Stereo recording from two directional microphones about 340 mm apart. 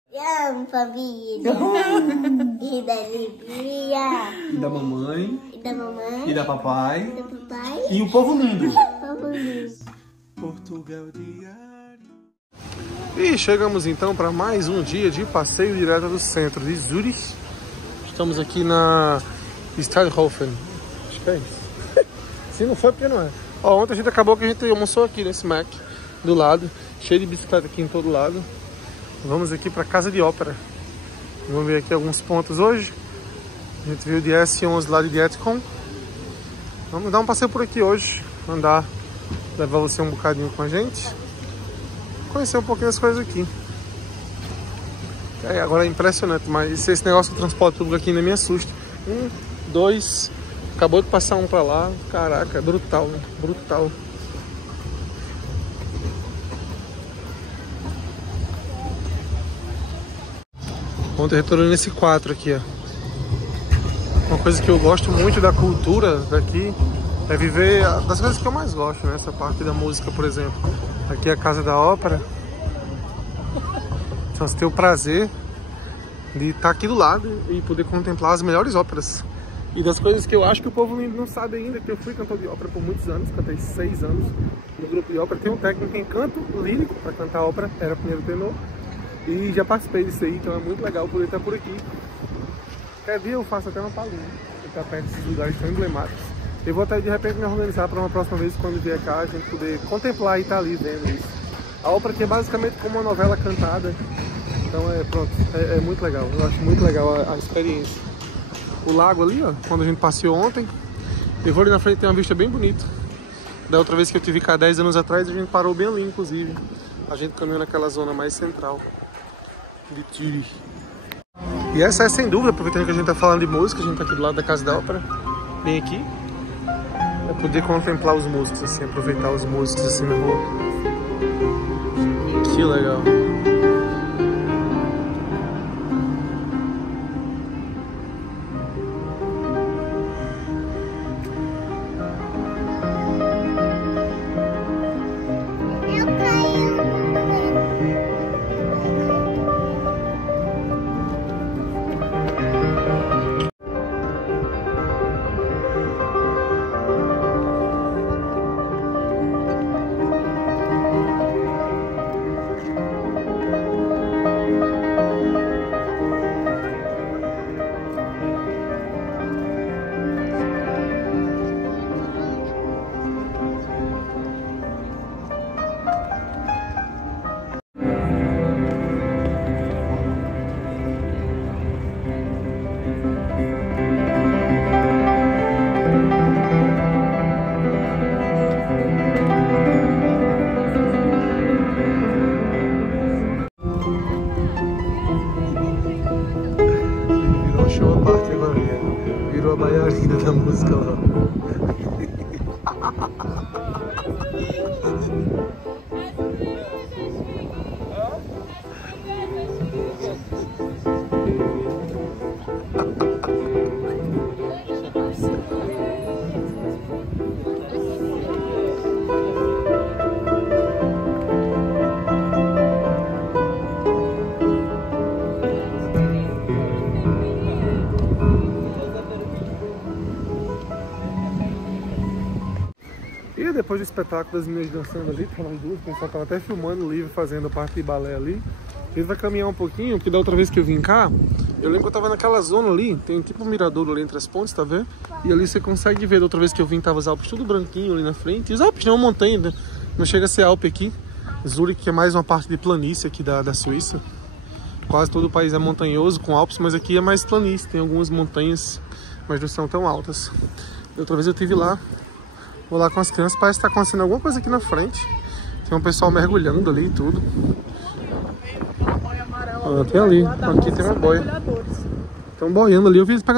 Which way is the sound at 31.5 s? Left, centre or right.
Centre.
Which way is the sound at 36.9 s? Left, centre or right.
Centre.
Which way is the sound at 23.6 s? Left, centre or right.
Centre.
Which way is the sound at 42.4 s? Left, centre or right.
Centre.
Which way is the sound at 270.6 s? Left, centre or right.
Centre.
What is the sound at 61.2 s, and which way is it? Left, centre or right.
Speech, centre.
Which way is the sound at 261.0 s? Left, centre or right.
Centre.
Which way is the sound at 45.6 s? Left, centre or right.
Centre.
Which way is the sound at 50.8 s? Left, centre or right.
Centre.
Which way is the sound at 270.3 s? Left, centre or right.
Centre.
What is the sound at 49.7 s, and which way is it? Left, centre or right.
Speech, centre.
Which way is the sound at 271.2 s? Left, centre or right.
Centre.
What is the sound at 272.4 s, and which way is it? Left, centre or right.
Speech, centre.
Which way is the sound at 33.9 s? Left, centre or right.
Centre.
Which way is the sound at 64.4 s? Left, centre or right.
Centre.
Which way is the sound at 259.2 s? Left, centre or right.
Centre.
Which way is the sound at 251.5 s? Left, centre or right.
Centre.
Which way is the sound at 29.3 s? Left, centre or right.
Centre.